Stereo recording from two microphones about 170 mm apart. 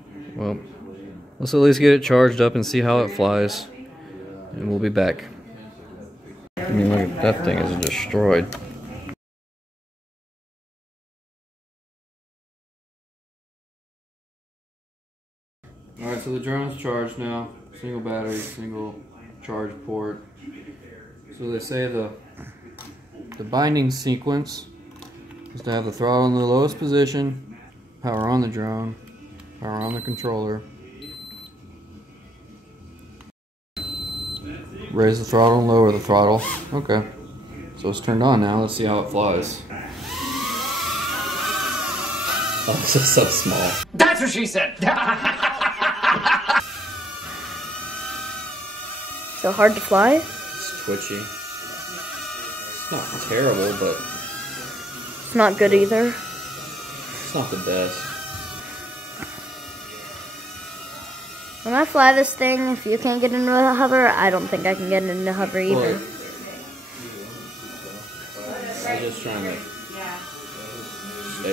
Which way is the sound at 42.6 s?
60° right (ahead or behind).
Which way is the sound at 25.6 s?
25° right (ahead or behind).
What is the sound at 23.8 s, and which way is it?
Speech, 25° right (ahead or behind).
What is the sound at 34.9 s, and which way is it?
Speech, 20° right (ahead or behind).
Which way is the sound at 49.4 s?
10° right (ahead or behind).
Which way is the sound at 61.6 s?
10° right (ahead or behind).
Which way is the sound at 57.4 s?
60° right (ahead or behind).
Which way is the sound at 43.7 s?
Centre (ahead or behind).